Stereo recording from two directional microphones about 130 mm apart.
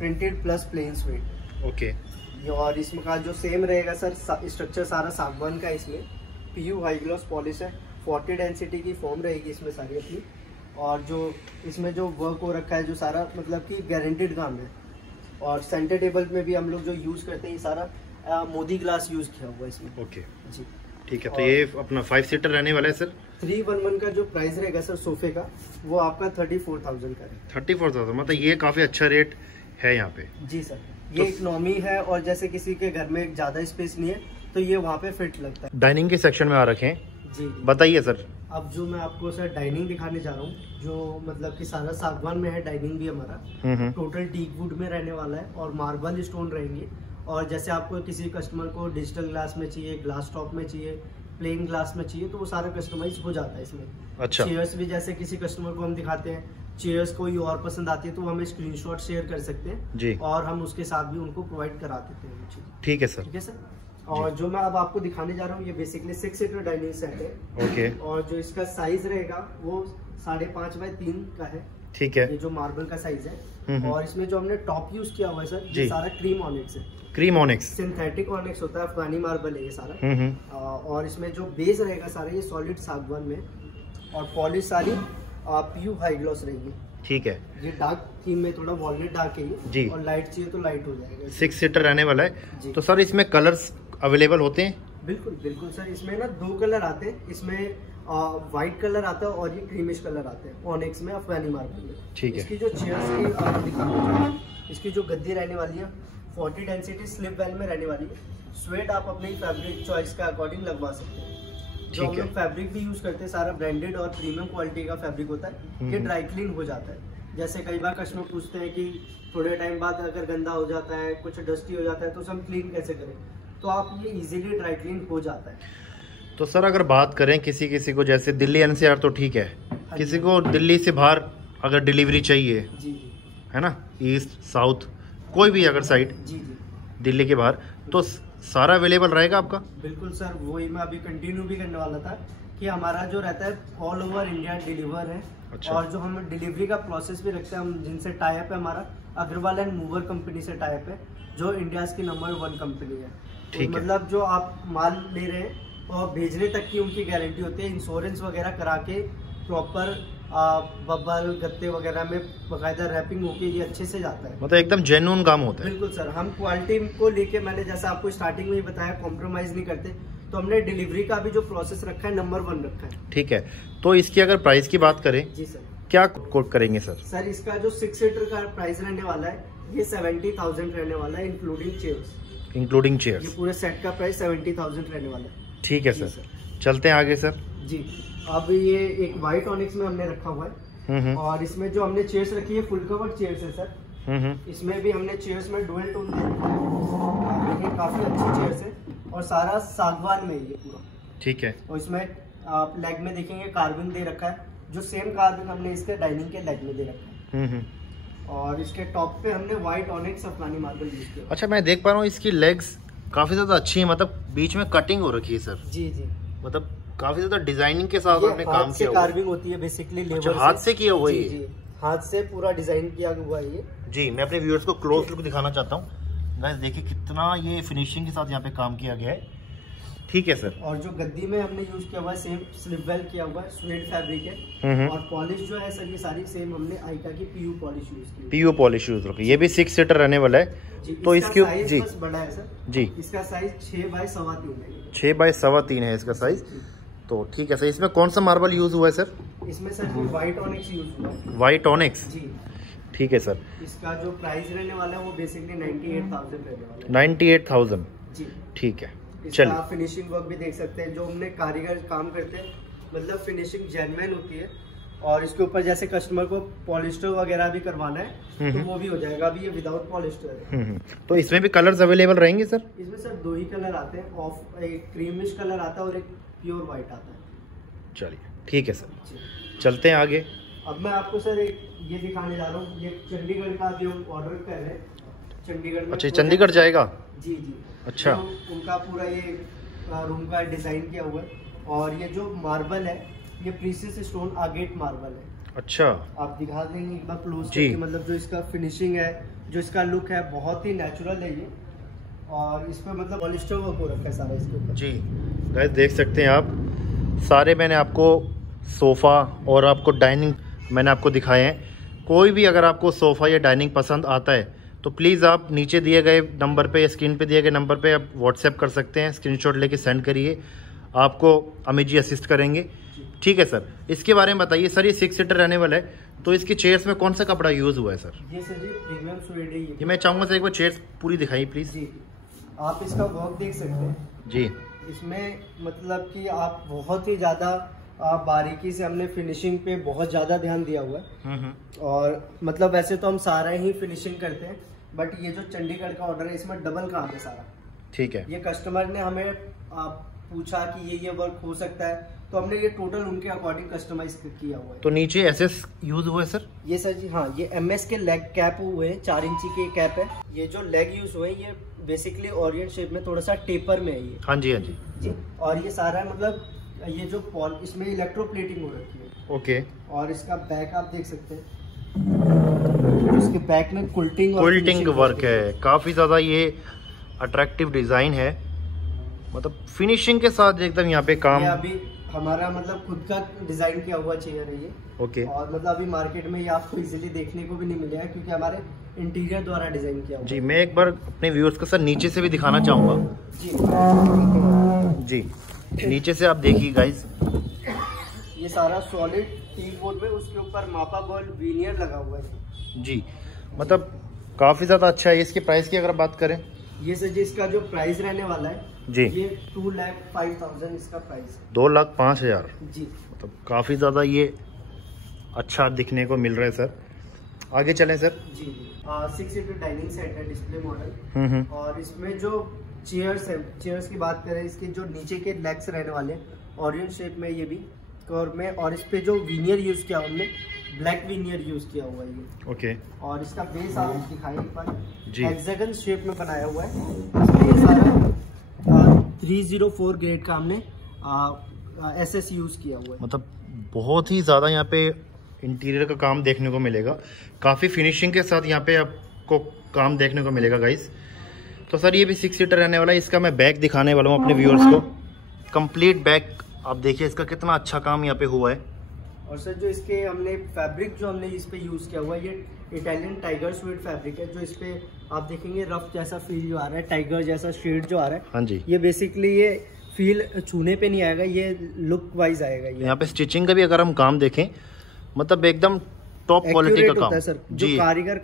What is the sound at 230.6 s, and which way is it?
A man's voice, 55° right (ahead or behind).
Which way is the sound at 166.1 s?
10° right (ahead or behind).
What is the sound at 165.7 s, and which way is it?
A man's voice, centre (ahead or behind).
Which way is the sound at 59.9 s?
10° right (ahead or behind).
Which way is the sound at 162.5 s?
Centre (ahead or behind).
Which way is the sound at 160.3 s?
Centre (ahead or behind).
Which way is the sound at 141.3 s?
25° right (ahead or behind).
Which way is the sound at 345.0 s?
25° right (ahead or behind).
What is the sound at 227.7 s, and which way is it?
A man's voice, 10° right (ahead or behind).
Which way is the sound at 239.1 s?
5° right (ahead or behind).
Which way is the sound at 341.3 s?
15° right (ahead or behind).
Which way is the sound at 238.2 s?
10° right (ahead or behind).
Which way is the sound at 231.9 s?
25° right (ahead or behind).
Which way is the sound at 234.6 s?
10° right (ahead or behind).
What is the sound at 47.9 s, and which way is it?
A man's voice, centre (ahead or behind).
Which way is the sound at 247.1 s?
40° right (ahead or behind).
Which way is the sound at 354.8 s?
10° right (ahead or behind).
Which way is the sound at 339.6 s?
45° right (ahead or behind).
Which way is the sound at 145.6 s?
10° right (ahead or behind).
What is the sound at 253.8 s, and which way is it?
A man's voice, 50° right (ahead or behind).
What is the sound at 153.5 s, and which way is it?
Speech, 10° right (ahead or behind).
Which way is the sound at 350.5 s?
25° right (ahead or behind).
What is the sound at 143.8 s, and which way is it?
A man's voice, centre (ahead or behind).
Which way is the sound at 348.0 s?
5° right (ahead or behind).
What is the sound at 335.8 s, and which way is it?
A man's voice, 25° right (ahead or behind).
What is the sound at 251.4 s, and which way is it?
Speech, 15° right (ahead or behind).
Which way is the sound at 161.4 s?
25° right (ahead or behind).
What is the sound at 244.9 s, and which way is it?
Speech, 20° right (ahead or behind).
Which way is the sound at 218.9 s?
25° right (ahead or behind).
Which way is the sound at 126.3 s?
10° right (ahead or behind).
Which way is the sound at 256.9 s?
15° right (ahead or behind).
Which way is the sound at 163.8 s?
Centre (ahead or behind).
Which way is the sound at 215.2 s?
5° right (ahead or behind).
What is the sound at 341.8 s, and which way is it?
A man's voice, 30° right (ahead or behind).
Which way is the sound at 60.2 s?
Centre (ahead or behind).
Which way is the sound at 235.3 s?
25° right (ahead or behind).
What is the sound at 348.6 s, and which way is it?
A man's voice, 25° right (ahead or behind).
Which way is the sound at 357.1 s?
45° right (ahead or behind).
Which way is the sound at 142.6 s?
5° right (ahead or behind).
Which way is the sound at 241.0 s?
20° right (ahead or behind).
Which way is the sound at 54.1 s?
5° right (ahead or behind).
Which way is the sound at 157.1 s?
Centre (ahead or behind).